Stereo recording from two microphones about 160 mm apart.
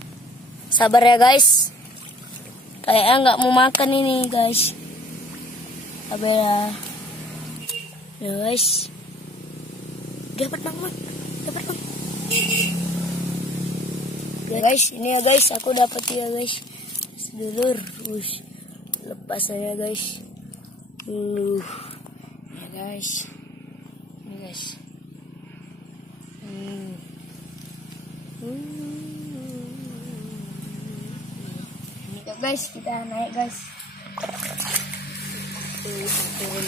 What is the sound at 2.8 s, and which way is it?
Speech, 35° left (ahead or behind).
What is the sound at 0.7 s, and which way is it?
Speech, 30° left (ahead or behind).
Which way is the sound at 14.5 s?
45° left (ahead or behind).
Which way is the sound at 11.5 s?
40° left (ahead or behind).